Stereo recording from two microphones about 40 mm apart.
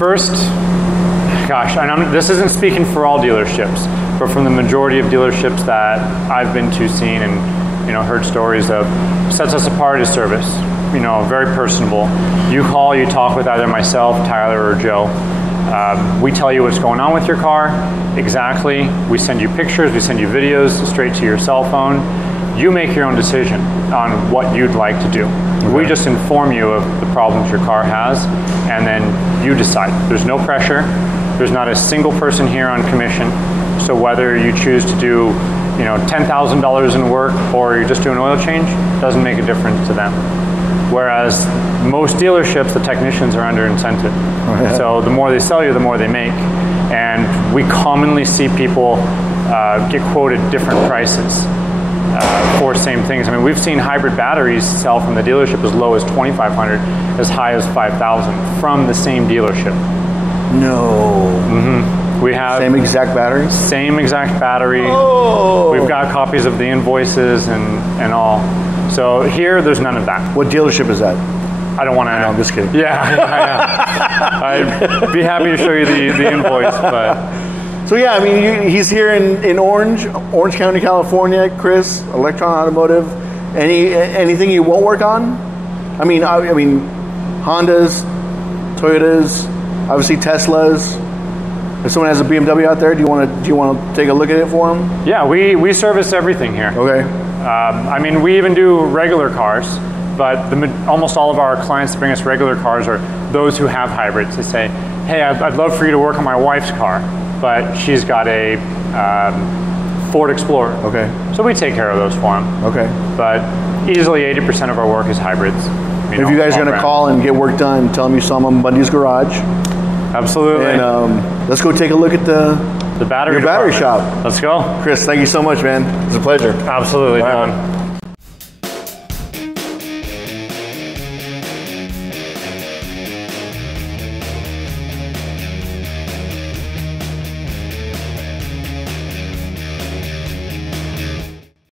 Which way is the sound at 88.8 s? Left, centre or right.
Centre.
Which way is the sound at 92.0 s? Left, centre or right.
Right.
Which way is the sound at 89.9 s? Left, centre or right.
Right.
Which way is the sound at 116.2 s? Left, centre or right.
Right.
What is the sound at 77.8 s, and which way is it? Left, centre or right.
Speech, right.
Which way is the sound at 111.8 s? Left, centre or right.
Centre.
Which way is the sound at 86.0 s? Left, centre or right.
Right.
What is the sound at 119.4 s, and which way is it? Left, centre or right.
Vehicle, centre.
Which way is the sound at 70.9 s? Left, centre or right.
Right.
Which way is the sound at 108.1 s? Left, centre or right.
Centre.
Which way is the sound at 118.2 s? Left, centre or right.
Right.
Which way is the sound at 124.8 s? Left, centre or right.
Right.